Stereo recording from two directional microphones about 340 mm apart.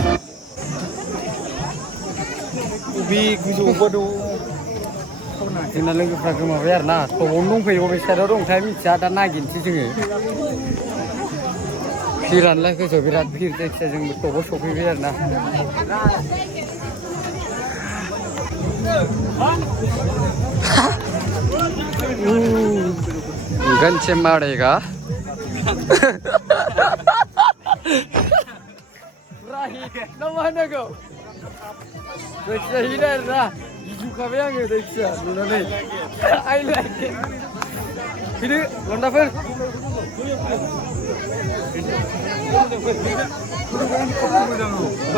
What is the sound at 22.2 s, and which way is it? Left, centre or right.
Speech, centre.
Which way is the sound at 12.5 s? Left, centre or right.
Right.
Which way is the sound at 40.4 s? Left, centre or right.
Right.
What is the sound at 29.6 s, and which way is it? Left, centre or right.
A man's voice, centre.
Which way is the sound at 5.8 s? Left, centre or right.
Centre.